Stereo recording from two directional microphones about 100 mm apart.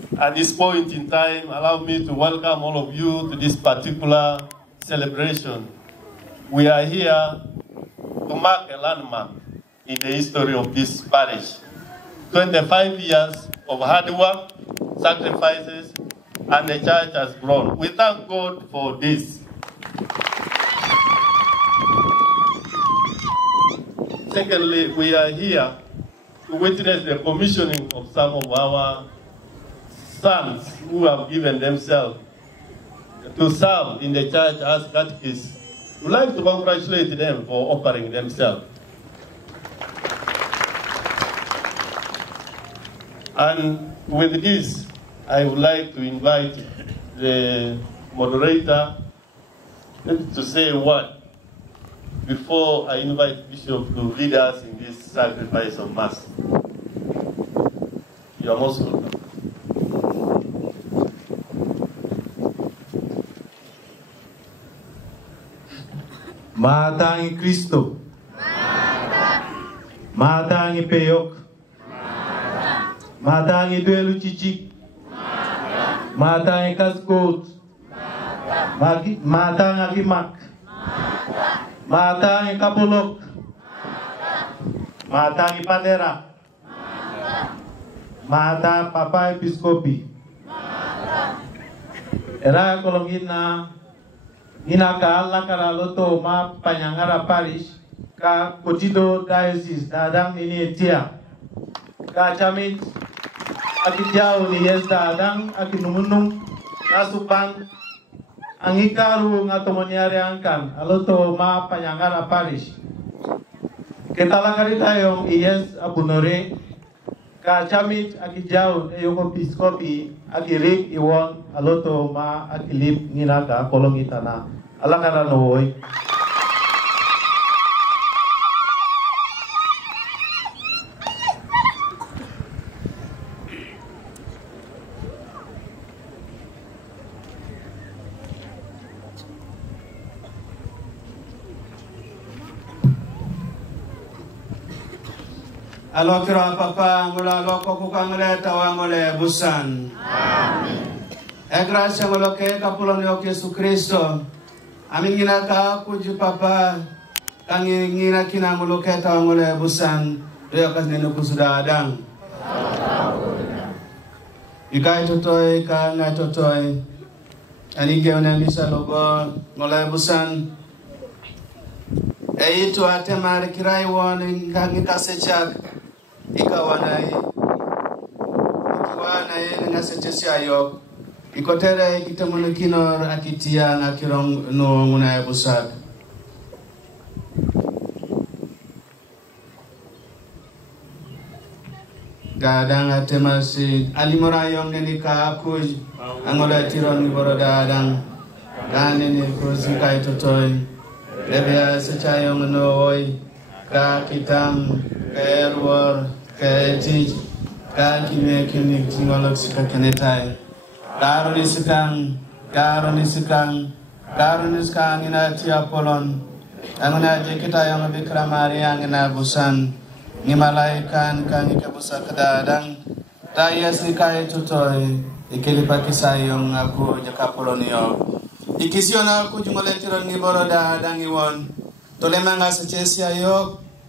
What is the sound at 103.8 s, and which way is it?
A man's voice, 30° left (ahead or behind).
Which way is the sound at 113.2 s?
65° right (ahead or behind).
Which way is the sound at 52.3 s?
30° left (ahead or behind).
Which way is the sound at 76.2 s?
30° left (ahead or behind).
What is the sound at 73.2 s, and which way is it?
Mantra, 30° left (ahead or behind).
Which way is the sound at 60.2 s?
70° left (ahead or behind).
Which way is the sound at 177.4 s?
45° left (ahead or behind).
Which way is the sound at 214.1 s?
15° left (ahead or behind).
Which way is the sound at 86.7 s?
35° right (ahead or behind).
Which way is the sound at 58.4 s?
30° left (ahead or behind).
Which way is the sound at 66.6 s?
30° left (ahead or behind).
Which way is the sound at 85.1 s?
35° left (ahead or behind).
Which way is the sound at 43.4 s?
30° left (ahead or behind).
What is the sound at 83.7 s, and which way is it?
Battle cry, 35° right (ahead or behind).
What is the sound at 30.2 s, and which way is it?
A man's voice, 30° left (ahead or behind).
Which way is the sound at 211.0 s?
25° left (ahead or behind).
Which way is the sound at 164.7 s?
30° left (ahead or behind).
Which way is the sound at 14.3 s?
30° left (ahead or behind).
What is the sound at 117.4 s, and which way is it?
A man's voice, 30° left (ahead or behind).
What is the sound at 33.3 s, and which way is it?
A man's voice, 30° left (ahead or behind).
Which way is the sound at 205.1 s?
30° left (ahead or behind).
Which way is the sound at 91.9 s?
35° left (ahead or behind).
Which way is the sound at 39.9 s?
30° left (ahead or behind).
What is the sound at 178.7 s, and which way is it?
Speech, 30° left (ahead or behind).